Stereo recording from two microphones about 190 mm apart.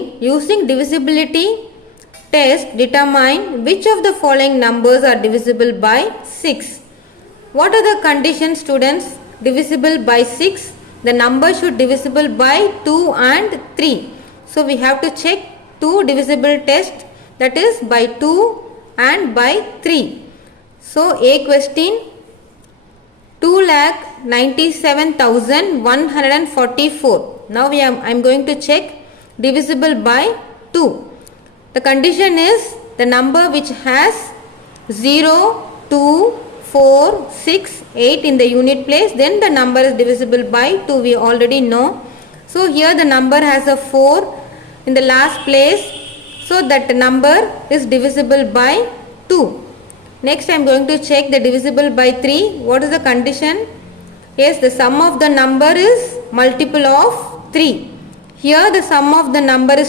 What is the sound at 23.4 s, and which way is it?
A woman's voice, 55° left (ahead or behind).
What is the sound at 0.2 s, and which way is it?
A woman's voice, 55° left (ahead or behind).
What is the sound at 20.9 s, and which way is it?
A woman's voice, 55° left (ahead or behind).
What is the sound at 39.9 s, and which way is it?
A woman's voice, 50° left (ahead or behind).